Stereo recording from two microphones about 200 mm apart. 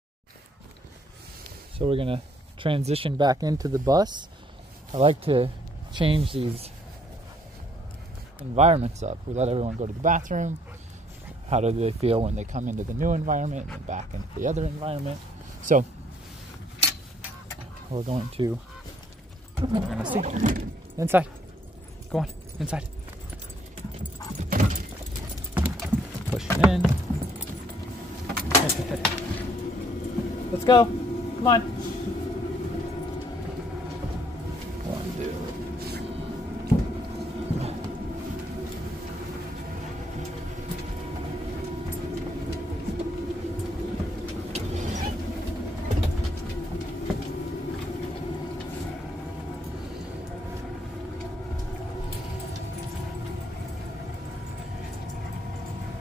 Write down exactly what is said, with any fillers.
So we're gonna transition back into the bus. I like to change these environments up. We let everyone go to the bathroom. How do they feel when they come into the new environment and back into the other environment? So we're going to we're gonna see inside. Go on inside. Pushing in. Let's go. Come on. One, two.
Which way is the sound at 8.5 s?
30° right (ahead or behind).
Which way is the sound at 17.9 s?
30° right (ahead or behind).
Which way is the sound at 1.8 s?
25° right (ahead or behind).